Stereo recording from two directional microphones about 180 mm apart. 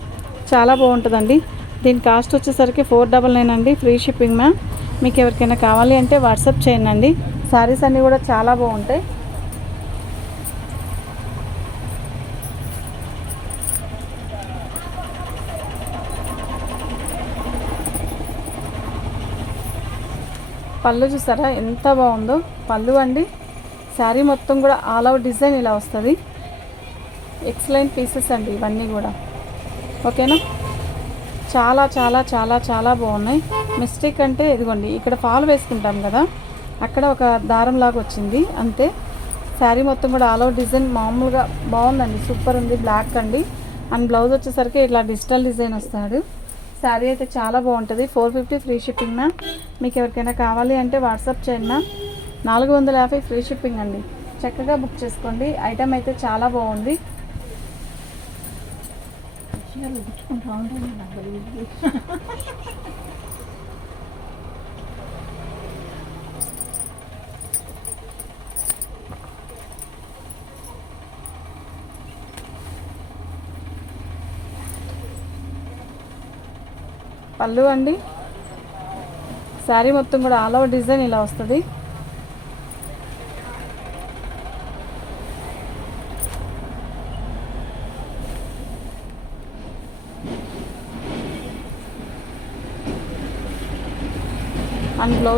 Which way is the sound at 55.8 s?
15° left (ahead or behind).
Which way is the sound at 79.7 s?
25° left (ahead or behind).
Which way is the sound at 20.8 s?
20° left (ahead or behind).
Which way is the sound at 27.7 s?
25° left (ahead or behind).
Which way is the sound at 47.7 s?
20° left (ahead or behind).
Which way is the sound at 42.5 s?
20° left (ahead or behind).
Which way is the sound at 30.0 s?
25° left (ahead or behind).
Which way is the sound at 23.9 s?
25° left (ahead or behind).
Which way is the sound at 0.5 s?
25° left (ahead or behind).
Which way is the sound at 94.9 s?
20° left (ahead or behind).